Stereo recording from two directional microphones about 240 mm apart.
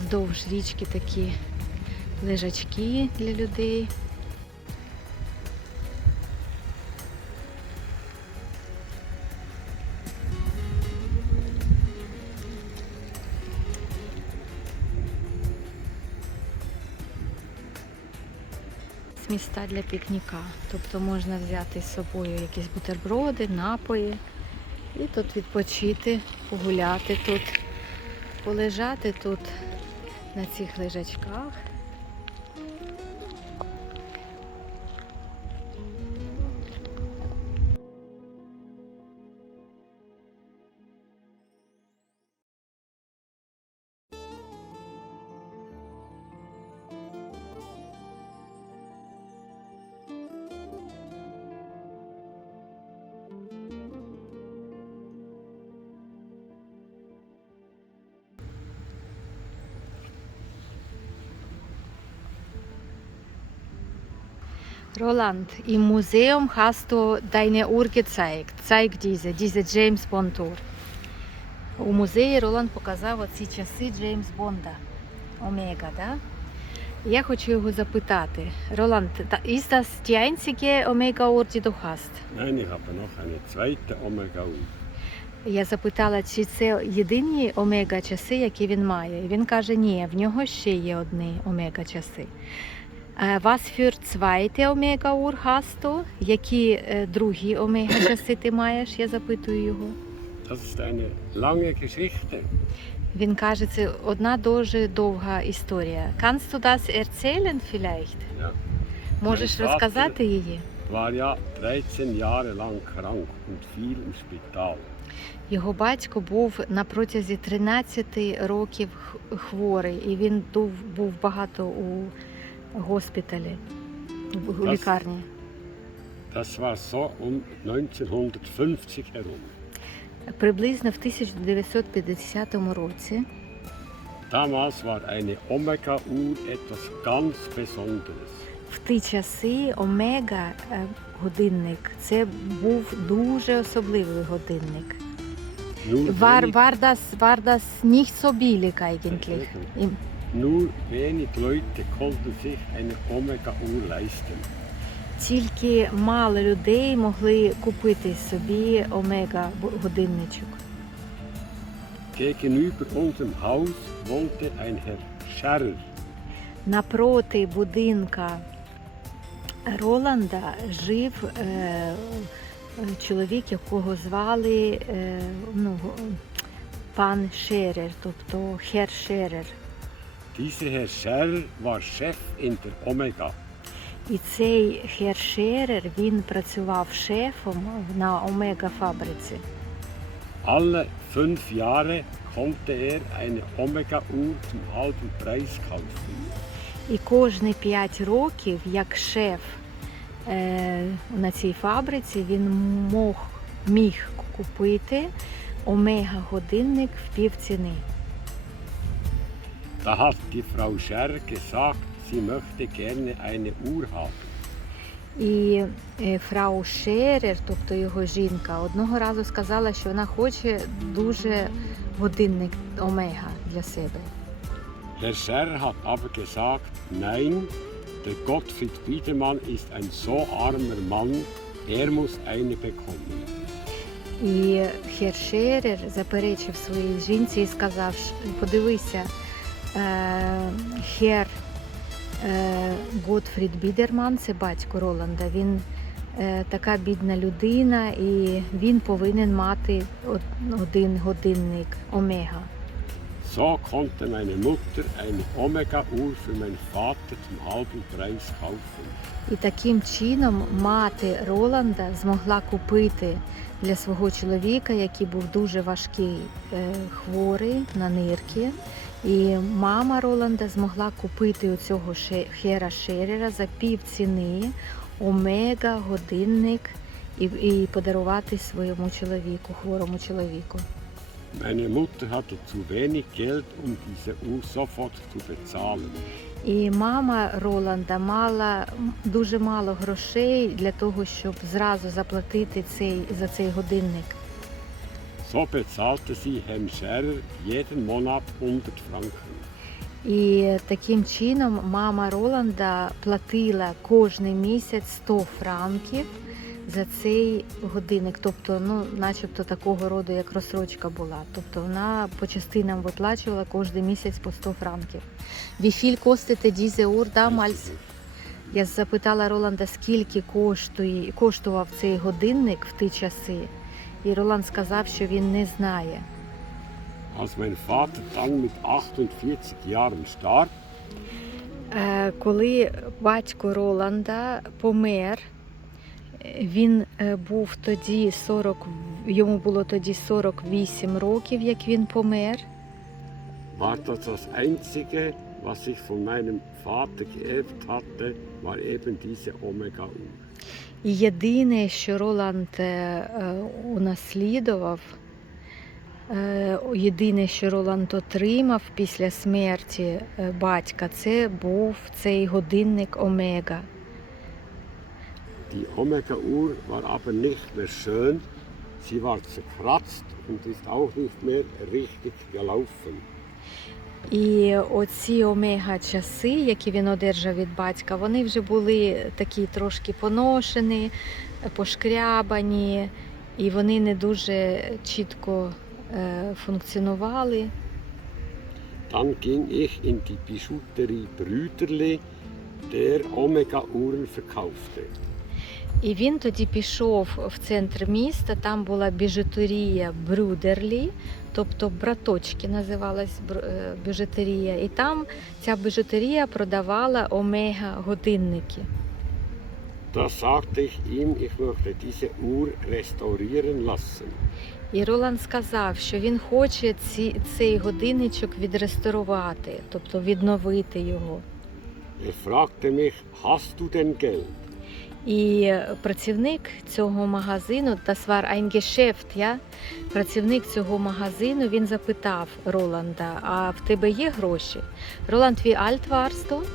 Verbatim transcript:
Вздовж річки такі лежачки для людей. Місця для пікніка, тобто можна взяти з собою якісь бутерброди, напої і тут відпочити, погуляти тут, полежати тут на цих лежачках. Roland, im Museum hast du deine Uhr gezeigt. Zeig diese, diese James Bond Uhr. У музеї Роланд показав оці часи Джеймс Бонда. Омега, да? Я хочу його запитати. Roland, ist das die einzige Omega-Uhr, die du hast? Nein, ich habe noch eine zweite Omega-Uhr. Я запитала, чи це єдині омега-часи, які він має. І він каже, ні, в нього ще є одні омега-часи. Was für zweite Omega-Uhr hast du? Які другі омега-часи ти маєш? Я запитую його. Das ist eine lange Geschichte. Він каже, це одна дуже довга історія. Kannst du das erzählen vielleicht? Ja. Можеш розказати її? War ja dreizehn Jahre lang krank und fiel im Spital. Його батько був на протязі тринадцяти років хворий, і він був багато у госпіталі, у лікарні. Das war so um neunzehnhundertfünfzig herum. Приблизно в тисяча дев'ятсот п'ятдесятому році. Damals war eine Omega-Uhr etwas ganz Besonderes. В ті часи Омега годинник, це був дуже особливий годинник. War, war das, war das nicht so billig eigentlich? Nur wenig Leute konnten sich eine Omega-Uhr leisten. Тільки мало людей могли купити собі Омега-годинничок. Gegenüber unserem Haus wohnte ein Herr Scherrer. Напроти будинка Роланда жив е, чоловік, якого звали е, ну, пан Шерер, тобто Herr Scherrer. Dieser Herr Scherrer war Chef in der Omega. І цей Herr Scherrer, він працював шефом на Омега-фабриці. Alle fünf Jahre konnte er eine Omega-Uhr zum halben Preis kaufen. І кожні п'ять років, як шеф е, на цій фабриці, він мог, міг купити Омега-годинник в півціни. Da hat die Frau Scherrer gesagt, sie möchte gerne eine Uhr haben. І е, фрау Шерер, тобто його жінка, одного разу сказала, що вона хоче дуже годинник Омега для себе. Der Herr hat aber gesagt, nein, der Gottfried Biedermann ist ein so armer Mann, er muss eine bekommen. І Herr Scherer заперечив своїй жінці і сказав, подивися, Herr Gottfried Biedermann, це батько Роланда, він така бідна людина і він повинен мати один годинник Омега. So konnte meine Mutter eine Omega-Uhr für meinen Vater zum halben Preis kaufen. І таким чином мати Роланда змогла купити для свого чоловіка, який був дуже важкий, хворий на нирки. І мама Роланда змогла купити у цього Хера Шерера за пів ціни Омега годинник і, і подарувати своєму чоловіку, хворому чоловіку. Meine Mutter hatte zu wenig Geld, um diese Uhr sofort zu bezahlen. І мама Роланда мала дуже мало грошей для того, щоб зразу заплатити цей, за цей годинник. So bezahlte sie Herrn Scherer jeden Monat hundert Franken. І таким чином мама Роланда платила кожен місяць сто франків за цей годинник, тобто, ну, начебто такого роду, як розсрочка була. Тобто вона по частинам виплачувала кожен місяць по сто франків. Wie viel kostete diese Uhr damals? Я запитала Роланда, скільки коштує, коштував цей годинник в ті часи. І Роланд сказав, що він не знає. Als mein Vater dann mit achtundvierzig Jahren starb, коли батько Роланда помер, він був тоді сорок, йому було тоді сорок вісім років, як він помер. War das das einzige, was ich von meinem Vater geerbt hatte, war eben diese Omega-Uhr. І єдине, що Роланд унаслідував, єдине, що Роланд отримав після смерті батька, це був цей годинник Омега. Die Omega-Uhr war aber nicht mehr schön, sie war zerkratzt und ist auch nicht mehr richtig gelaufen. І оці Омега-часи, які він одержав від батька, вони вже були такі трошки поношені, пошкрябані, і вони не дуже чітко е, функціонували. Dann ging ich in die Bijouterie Brüderli, der Omega-Uhren verkaufte. І він тоді пішов в центр міста, там була біжутерія Брюдерлі, тобто браточки називалась біжутерія, і там ця біжутерія продавала Омега-годинники. Da sagte ich ihm, ich möchte diese Uhr restaurieren lassen. І Роланд сказав, що він хоче ці, цей годинничок відреставрувати, тобто відновити його. Er fragte mich, hast du denn Geld? І працівник цього магазину, das war ein Geschäft, ja? Працівник цього магазину, він запитав Роланда, а в тебе є гроші? Роланд, wie alt warst du?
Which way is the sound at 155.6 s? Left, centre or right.
Centre.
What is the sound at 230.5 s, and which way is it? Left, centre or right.
Speech, centre.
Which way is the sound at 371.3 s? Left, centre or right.
Centre.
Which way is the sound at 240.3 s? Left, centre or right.
Centre.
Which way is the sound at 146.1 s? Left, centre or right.
Centre.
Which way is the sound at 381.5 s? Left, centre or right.
Centre.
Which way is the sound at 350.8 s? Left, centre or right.
Centre.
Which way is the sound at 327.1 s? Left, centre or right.
Centre.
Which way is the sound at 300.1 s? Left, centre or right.
Centre.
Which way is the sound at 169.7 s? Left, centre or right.
Centre.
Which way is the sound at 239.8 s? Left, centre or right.
Centre.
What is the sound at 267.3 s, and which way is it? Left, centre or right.
Speech, centre.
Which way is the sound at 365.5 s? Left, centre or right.
Centre.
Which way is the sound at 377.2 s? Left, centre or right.
Centre.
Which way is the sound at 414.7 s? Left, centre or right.
Centre.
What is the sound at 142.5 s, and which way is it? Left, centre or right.
Speech, centre.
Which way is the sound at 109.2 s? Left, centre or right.
Centre.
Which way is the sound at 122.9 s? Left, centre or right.
Centre.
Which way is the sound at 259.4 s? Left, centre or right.
Centre.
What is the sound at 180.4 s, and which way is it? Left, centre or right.
Speech, centre.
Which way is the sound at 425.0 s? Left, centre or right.
Centre.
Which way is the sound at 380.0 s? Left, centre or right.
Centre.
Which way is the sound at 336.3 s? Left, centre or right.
Centre.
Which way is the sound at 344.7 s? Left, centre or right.
Centre.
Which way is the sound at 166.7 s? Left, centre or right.
Centre.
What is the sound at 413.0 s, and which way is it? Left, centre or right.
Speech, right.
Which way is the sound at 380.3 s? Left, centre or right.
Centre.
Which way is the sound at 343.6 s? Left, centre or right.
Centre.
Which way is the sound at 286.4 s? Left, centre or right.
Centre.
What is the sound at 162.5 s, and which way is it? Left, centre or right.
Speech, centre.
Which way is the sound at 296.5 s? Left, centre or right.
Centre.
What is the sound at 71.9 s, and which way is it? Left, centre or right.
Speech, centre.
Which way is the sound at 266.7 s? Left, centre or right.
Centre.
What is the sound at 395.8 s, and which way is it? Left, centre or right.
Speech, centre.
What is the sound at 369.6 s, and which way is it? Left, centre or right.
Speech, centre.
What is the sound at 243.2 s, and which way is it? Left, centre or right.
Speech, centre.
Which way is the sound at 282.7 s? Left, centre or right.
Centre.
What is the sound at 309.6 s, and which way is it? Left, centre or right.
Speech, centre.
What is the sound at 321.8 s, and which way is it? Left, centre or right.
Speech, centre.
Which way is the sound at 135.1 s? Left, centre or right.
Centre.